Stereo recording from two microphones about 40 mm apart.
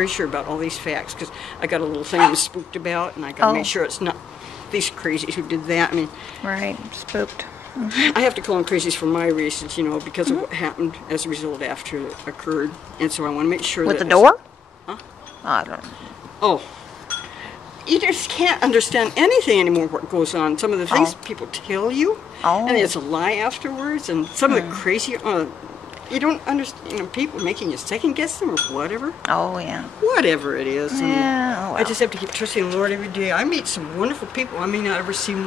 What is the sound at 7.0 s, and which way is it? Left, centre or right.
Speech, right.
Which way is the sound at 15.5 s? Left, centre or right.
Right.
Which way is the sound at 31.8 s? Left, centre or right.
Centre.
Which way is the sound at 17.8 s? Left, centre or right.
Centre.